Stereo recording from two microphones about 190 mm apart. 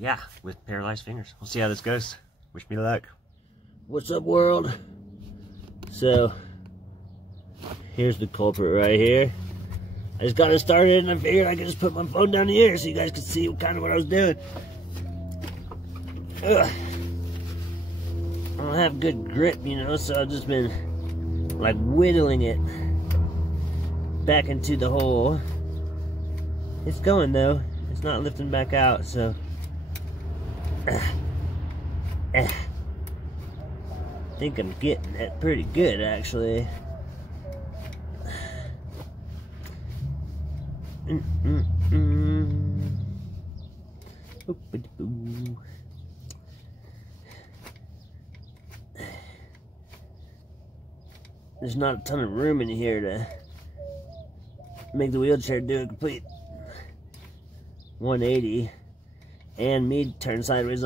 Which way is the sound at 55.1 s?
30° left (ahead or behind).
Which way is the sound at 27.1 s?
30° left (ahead or behind).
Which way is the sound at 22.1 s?
35° left (ahead or behind).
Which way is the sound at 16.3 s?
35° left (ahead or behind).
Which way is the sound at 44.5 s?
35° left (ahead or behind).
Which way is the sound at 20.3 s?
30° left (ahead or behind).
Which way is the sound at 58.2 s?
5° left (ahead or behind).